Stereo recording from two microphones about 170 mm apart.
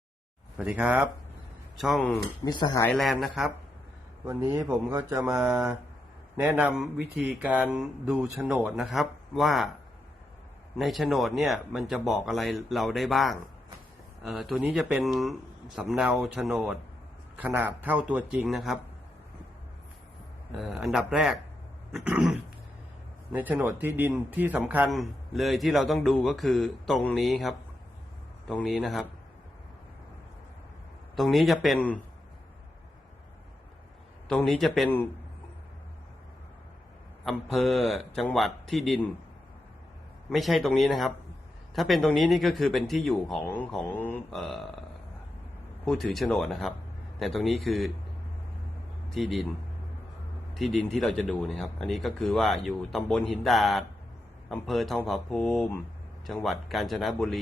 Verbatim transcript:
สวัสดีครับช่องมิตรสหายแลนด์นะครับวันนี้ผมก็จะมาแนะนำวิธีการดูโฉนดนะครับว่าในโฉนดเนี่ยมันจะบอกอะไรเราได้บ้างเอ่อตัวนี้จะเป็นสำเนาโฉนดขนาดเท่าตัวจริงนะครับเอ่ออันดับแรก ในโฉนดที่ดินที่สำคัญเลยที่เราต้องดูก็คือตรงนี้ครับตรงนี้นะครับตรงนี้จะเป็นตรงนี้จะเป็นอำเภอจังหวัดที่ดินไม่ใช่ตรงนี้นะครับถ้าเป็นตรงนี้นี่ก็คือเป็นที่อยู่ของของเอ่อผู้ถือโฉนดนะครับแต่ตรงนี้คือที่ดินที่ดินที่เราจะดูนะครับอันนี้ก็คือว่าอยู่ตำบลหินดาดอำเภอทองผาภูมิจังหวัดกาญจนบุรี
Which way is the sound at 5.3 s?
Centre (ahead or behind).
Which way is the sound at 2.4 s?
20° left (ahead or behind).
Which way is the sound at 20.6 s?
Centre (ahead or behind).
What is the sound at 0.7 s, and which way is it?
A man's voice, 10° right (ahead or behind).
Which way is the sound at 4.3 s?
20° right (ahead or behind).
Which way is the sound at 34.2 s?
Centre (ahead or behind).